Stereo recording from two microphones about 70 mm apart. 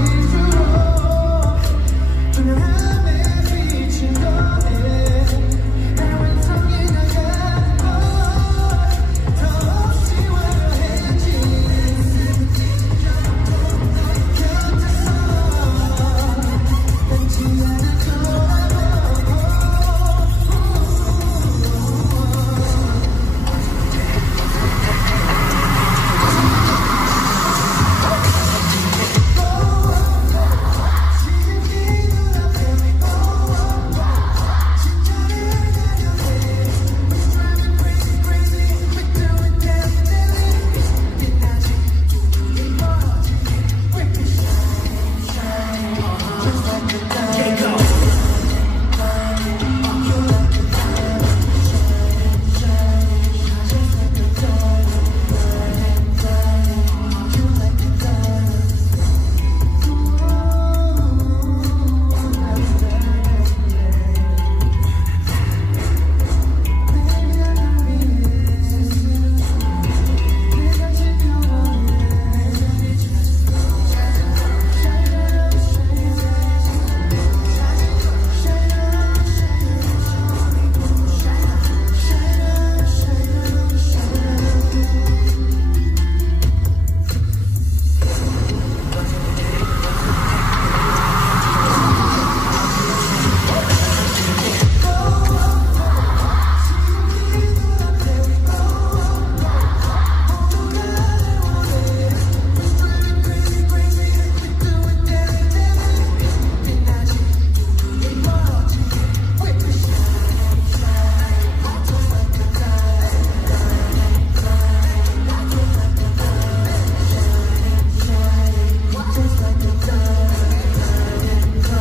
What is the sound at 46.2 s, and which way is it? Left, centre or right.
Music, left.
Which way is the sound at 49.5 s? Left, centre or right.
Left.